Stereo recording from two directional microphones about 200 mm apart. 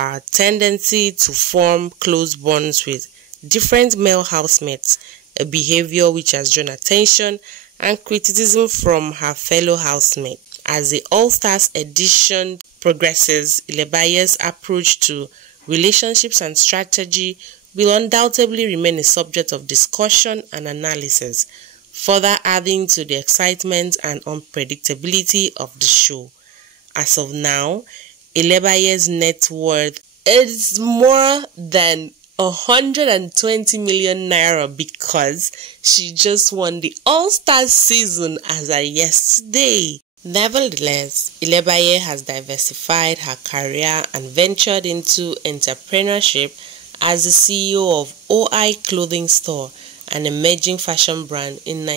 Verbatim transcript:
our tendency to form close bonds with different male housemates, a behavior which has drawn attention and criticism from her fellow housemates. As the All Stars edition progresses, Ilebaye's approach to relationships and strategy will undoubtedly remain a subject of discussion and analysis, further adding to the excitement and unpredictability of the show. As of now, Ilebaye's net worth is more than one hundred twenty million naira because she just won the All-Stars season as of yesterday. Nevertheless, Ilebaye has diversified her career and ventured into entrepreneurship as the C E O of O I Clothing Store, an emerging fashion brand in Nigeria.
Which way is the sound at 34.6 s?
35° right (ahead or behind).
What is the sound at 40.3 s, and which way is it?
Speech, 30° right (ahead or behind).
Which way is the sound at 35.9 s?
20° right (ahead or behind).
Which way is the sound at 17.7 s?
35° right (ahead or behind).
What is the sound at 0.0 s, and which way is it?
Speech, 45° right (ahead or behind).